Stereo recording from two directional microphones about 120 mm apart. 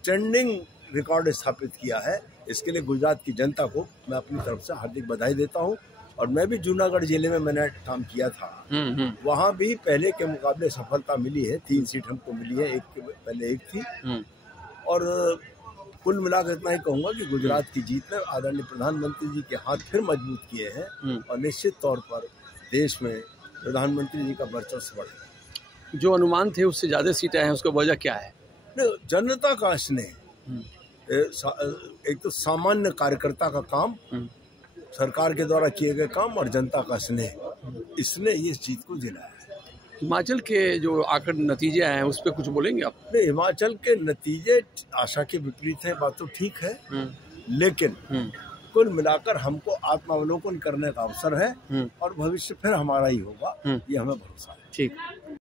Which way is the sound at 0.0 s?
40° left (ahead or behind).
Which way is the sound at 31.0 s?
45° left (ahead or behind).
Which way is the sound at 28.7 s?
40° left (ahead or behind).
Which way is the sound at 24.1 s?
40° left (ahead or behind).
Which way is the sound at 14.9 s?
45° left (ahead or behind).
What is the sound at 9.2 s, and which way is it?
Speech, 40° left (ahead or behind).